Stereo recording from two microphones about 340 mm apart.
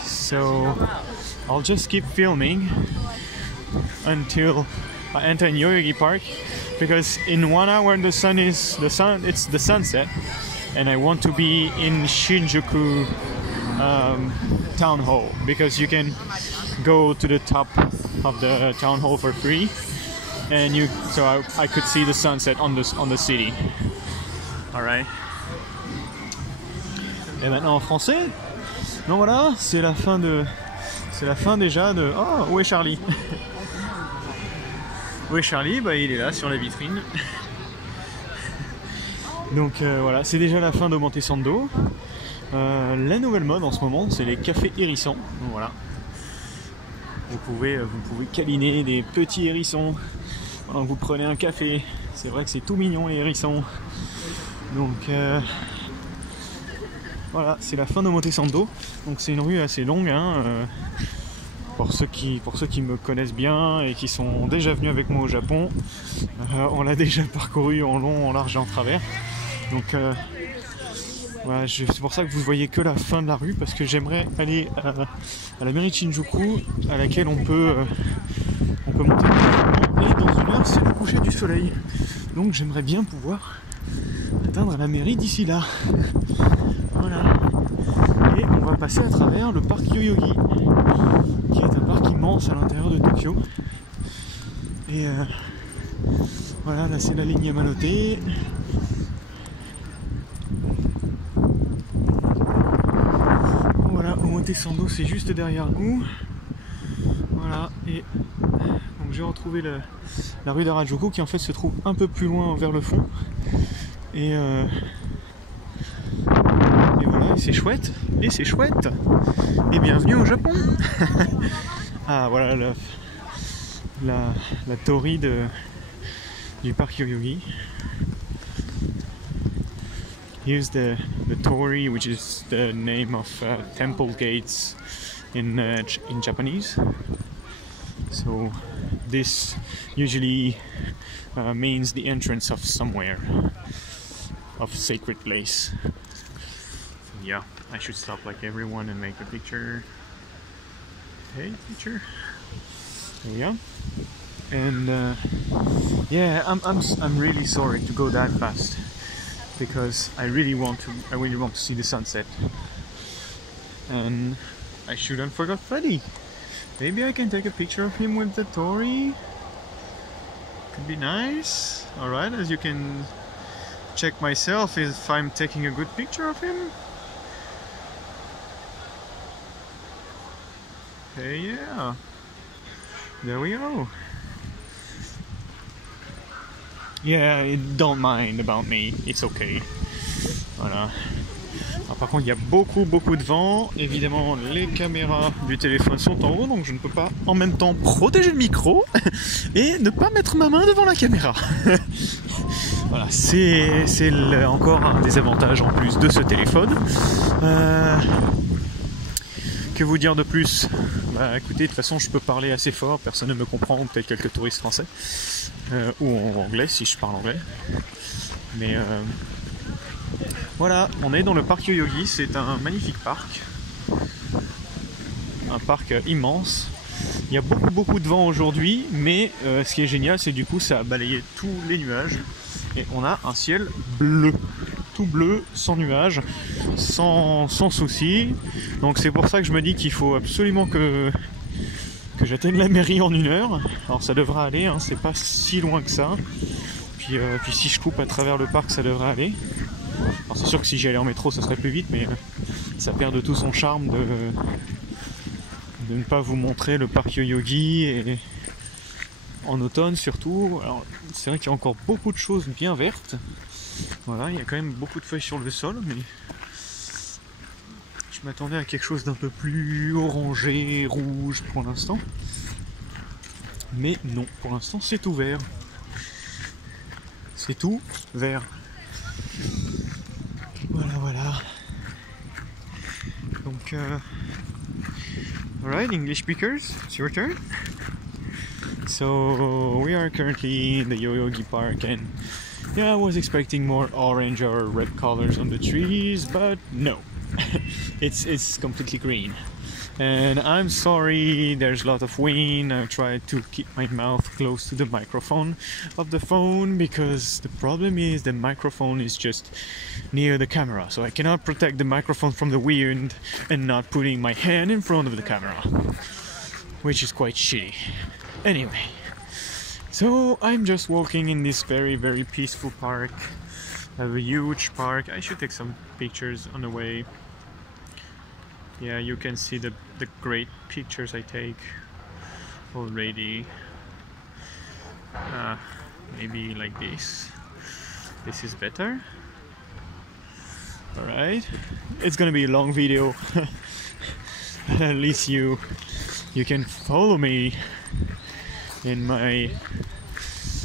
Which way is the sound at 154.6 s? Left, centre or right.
Right.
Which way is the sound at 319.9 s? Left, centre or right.
Right.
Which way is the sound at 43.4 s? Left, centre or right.
Right.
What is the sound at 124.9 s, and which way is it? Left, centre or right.
Speech, right.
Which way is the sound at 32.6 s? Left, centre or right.
Centre.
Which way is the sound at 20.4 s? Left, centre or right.
Right.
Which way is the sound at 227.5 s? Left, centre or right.
Right.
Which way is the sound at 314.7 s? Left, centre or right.
Right.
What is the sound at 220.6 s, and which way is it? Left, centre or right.
Speech, right.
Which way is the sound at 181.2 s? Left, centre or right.
Centre.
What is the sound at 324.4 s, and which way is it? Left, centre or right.
Speech, centre.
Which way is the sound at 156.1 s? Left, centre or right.
Centre.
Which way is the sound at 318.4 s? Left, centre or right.
Right.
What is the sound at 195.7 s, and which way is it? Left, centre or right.
Speech, right.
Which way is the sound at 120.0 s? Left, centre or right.
Right.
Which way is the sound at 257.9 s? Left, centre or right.
Right.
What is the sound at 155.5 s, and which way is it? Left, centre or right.
Speech, left.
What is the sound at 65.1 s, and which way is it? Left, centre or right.
Speech, right.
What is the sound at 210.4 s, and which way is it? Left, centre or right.
Speech, right.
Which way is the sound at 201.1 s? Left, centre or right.
Right.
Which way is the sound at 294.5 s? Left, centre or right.
Right.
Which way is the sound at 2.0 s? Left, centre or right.
Right.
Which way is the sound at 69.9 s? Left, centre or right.
Right.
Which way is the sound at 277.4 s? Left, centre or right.
Centre.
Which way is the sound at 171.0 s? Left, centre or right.
Centre.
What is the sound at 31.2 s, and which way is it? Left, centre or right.
Speech, right.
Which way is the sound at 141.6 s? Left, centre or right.
Right.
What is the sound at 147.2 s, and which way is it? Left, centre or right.
Speech, centre.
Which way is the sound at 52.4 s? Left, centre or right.
Right.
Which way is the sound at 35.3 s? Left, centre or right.
Centre.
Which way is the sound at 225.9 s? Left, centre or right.
Right.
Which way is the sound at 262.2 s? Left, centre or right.
Centre.